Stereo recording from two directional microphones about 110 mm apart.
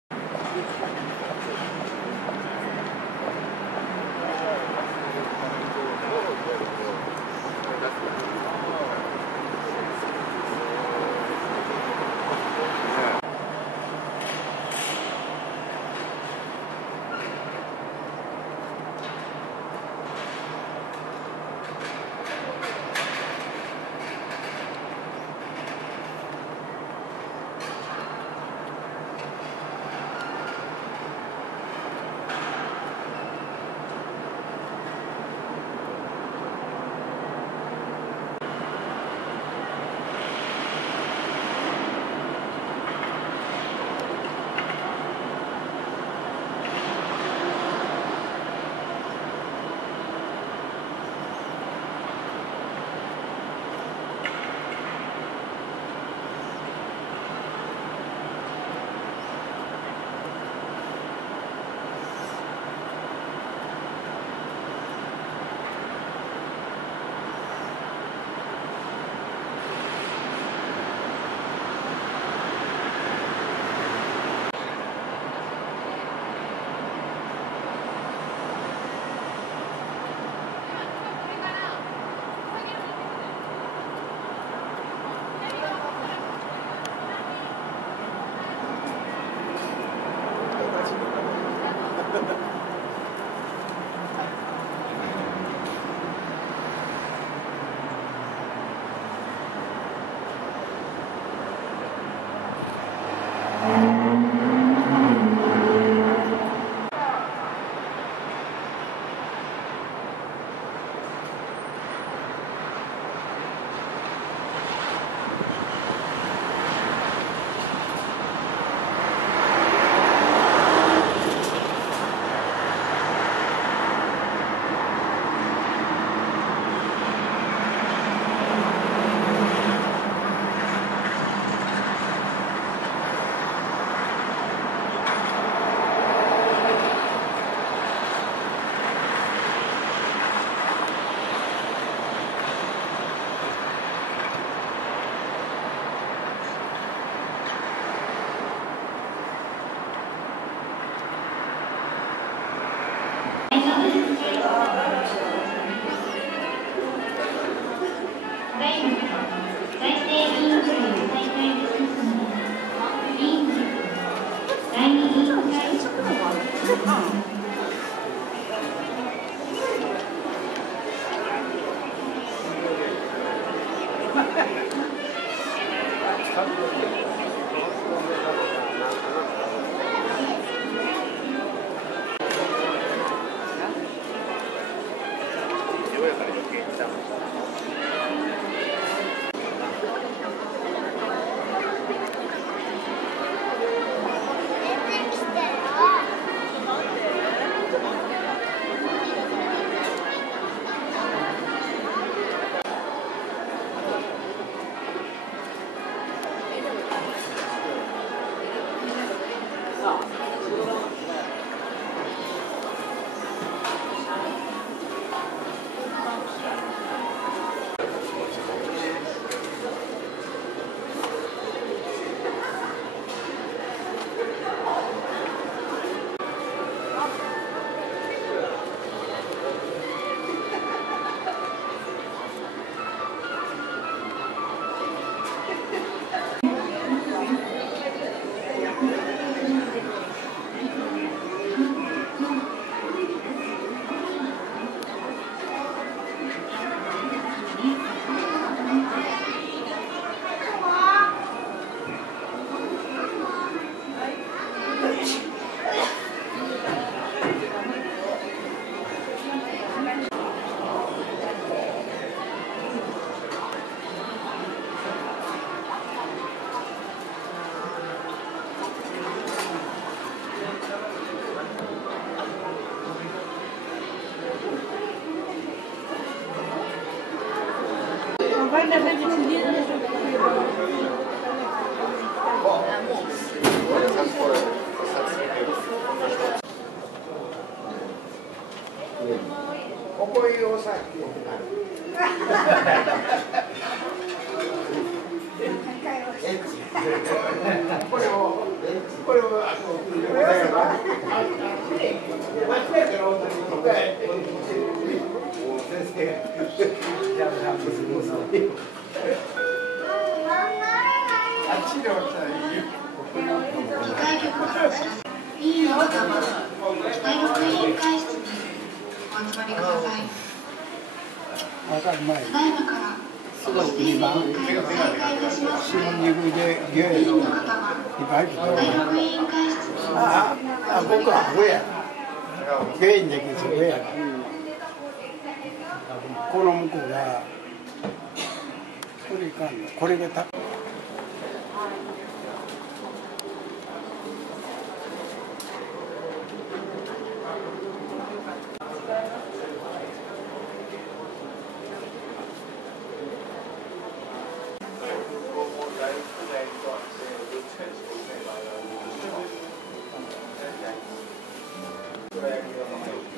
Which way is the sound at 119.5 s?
20° right (ahead or behind).